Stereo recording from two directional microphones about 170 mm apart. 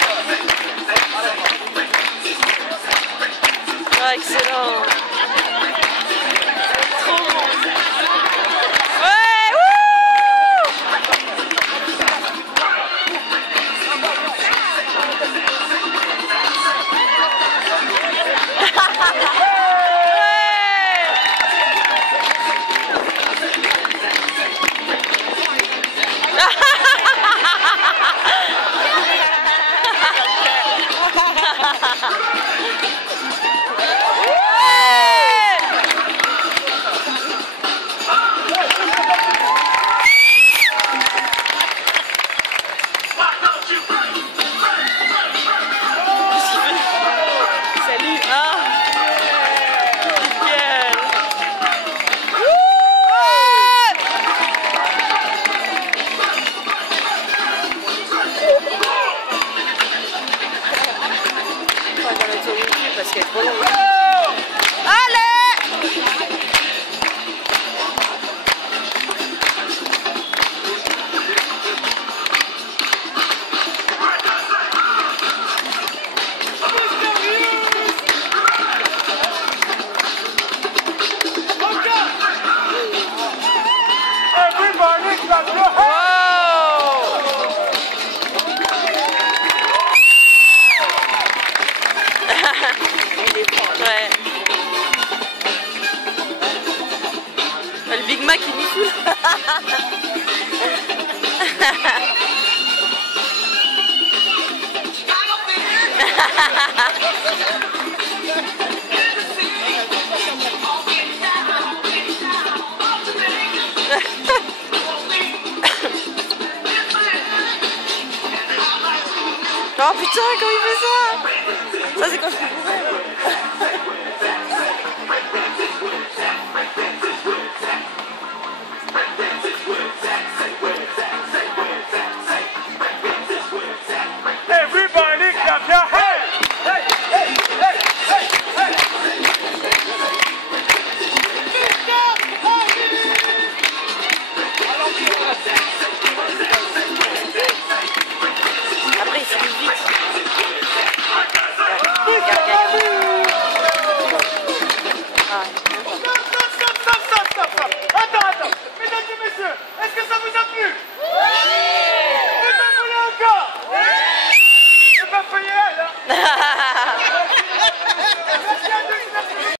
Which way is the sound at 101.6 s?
5° left (ahead or behind).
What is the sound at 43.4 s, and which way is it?
Music, 25° right (ahead or behind).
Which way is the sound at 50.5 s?
10° left (ahead or behind).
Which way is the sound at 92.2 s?
Centre (ahead or behind).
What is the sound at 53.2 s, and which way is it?
Run, 5° left (ahead or behind).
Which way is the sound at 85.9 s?
Centre (ahead or behind).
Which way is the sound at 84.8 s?
25° right (ahead or behind).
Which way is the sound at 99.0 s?
15° left (ahead or behind).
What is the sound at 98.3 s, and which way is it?
Music, 5° left (ahead or behind).